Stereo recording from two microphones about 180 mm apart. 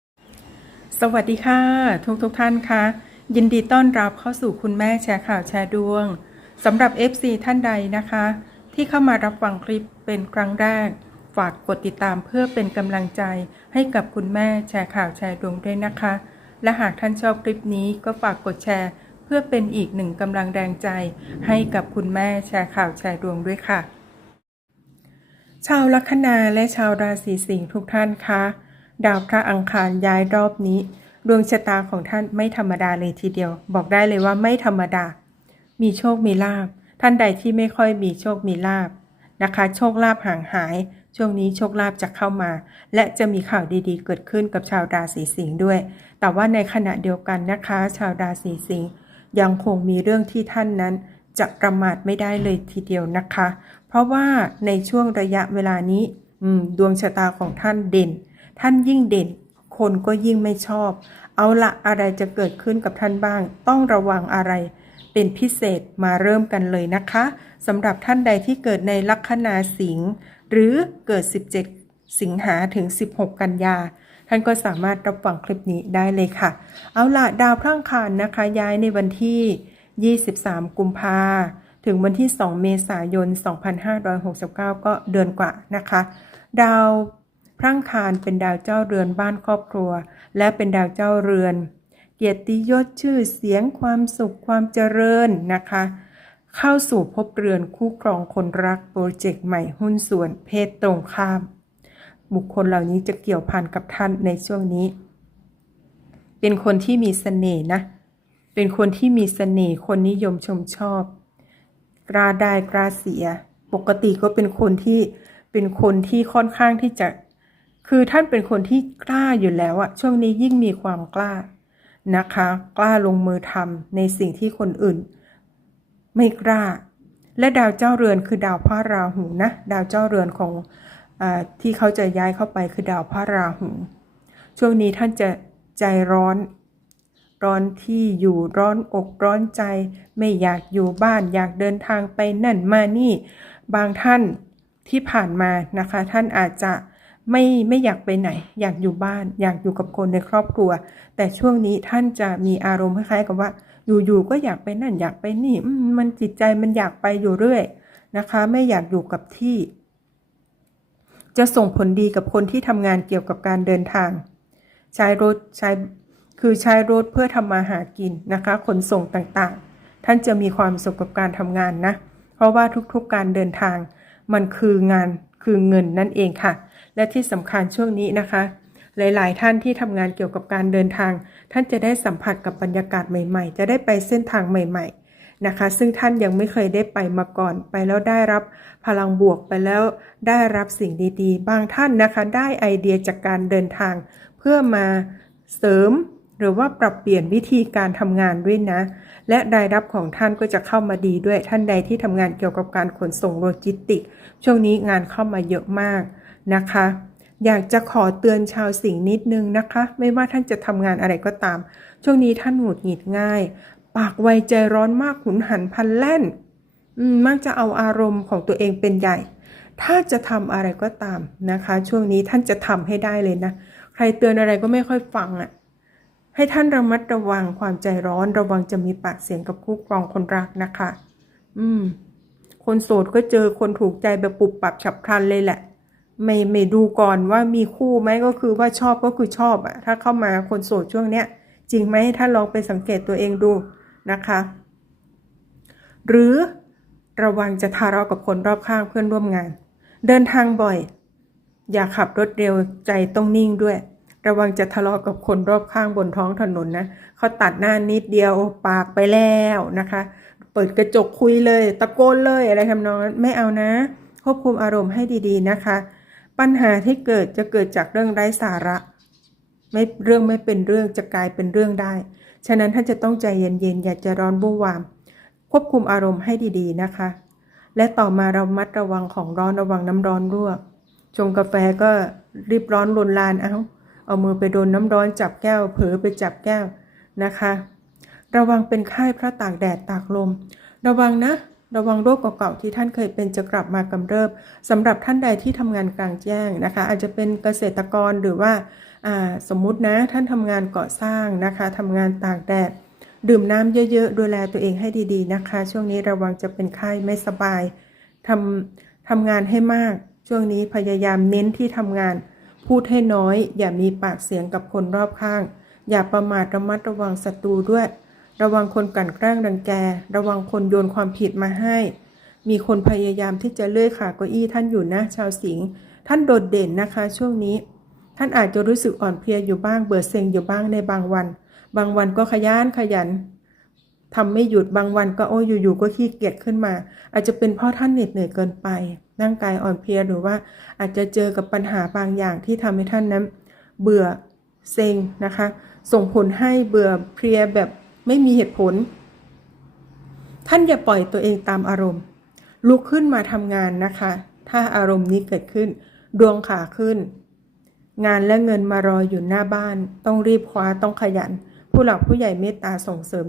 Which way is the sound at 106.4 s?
Centre (ahead or behind).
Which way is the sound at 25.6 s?
15° right (ahead or behind).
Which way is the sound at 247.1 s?
15° right (ahead or behind).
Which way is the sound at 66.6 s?
Centre (ahead or behind).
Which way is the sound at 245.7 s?
15° right (ahead or behind).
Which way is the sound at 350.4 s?
25° right (ahead or behind).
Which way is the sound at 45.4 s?
10° right (ahead or behind).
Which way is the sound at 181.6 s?
10° right (ahead or behind).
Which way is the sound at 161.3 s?
15° right (ahead or behind).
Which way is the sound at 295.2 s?
20° right (ahead or behind).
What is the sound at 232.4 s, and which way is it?
Speech, 10° right (ahead or behind).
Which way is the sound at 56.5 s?
20° right (ahead or behind).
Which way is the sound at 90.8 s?
10° right (ahead or behind).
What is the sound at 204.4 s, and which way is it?
A woman's voice, 10° right (ahead or behind).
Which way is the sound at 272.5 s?
20° right (ahead or behind).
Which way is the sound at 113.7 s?
20° right (ahead or behind).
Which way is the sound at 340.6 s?
20° right (ahead or behind).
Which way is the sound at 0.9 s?
10° right (ahead or behind).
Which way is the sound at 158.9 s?
15° right (ahead or behind).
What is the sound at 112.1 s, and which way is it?
A woman's voice, 15° right (ahead or behind).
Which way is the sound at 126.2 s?
15° right (ahead or behind).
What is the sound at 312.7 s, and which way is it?
Speech, 25° right (ahead or behind).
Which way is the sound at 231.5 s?
15° right (ahead or behind).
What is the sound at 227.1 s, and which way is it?
Speech, 15° right (ahead or behind).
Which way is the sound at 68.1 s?
Centre (ahead or behind).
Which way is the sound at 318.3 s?
20° right (ahead or behind).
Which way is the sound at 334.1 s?
25° right (ahead or behind).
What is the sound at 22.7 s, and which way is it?
A woman's voice, 10° right (ahead or behind).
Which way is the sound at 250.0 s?
10° right (ahead or behind).